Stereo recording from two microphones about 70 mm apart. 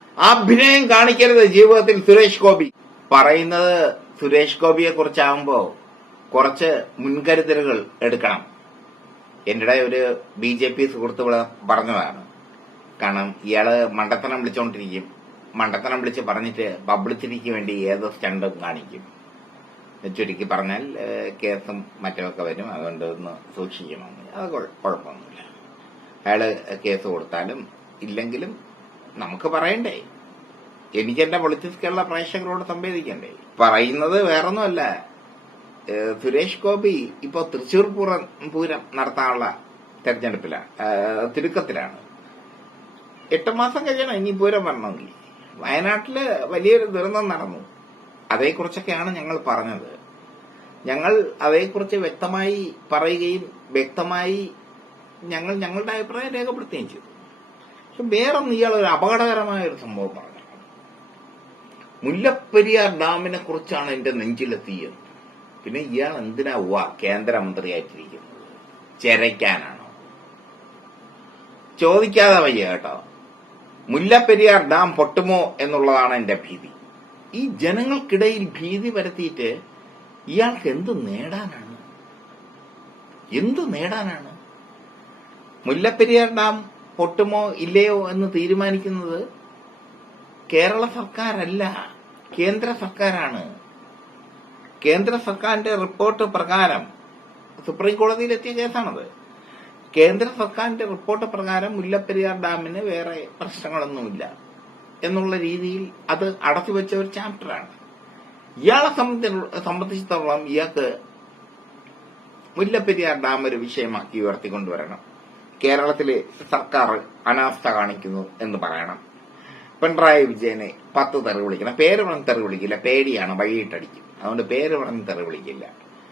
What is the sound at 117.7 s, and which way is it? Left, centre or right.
Speech, centre.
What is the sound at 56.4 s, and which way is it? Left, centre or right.
Speech, centre.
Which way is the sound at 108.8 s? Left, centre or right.
Centre.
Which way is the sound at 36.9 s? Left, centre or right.
Centre.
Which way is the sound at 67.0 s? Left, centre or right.
Centre.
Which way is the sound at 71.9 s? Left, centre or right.
Centre.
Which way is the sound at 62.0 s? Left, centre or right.
Centre.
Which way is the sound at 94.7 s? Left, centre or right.
Centre.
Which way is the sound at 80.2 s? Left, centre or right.
Centre.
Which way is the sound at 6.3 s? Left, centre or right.
Centre.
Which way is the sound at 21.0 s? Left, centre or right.
Centre.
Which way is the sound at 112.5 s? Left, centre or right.
Centre.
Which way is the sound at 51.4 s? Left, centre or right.
Right.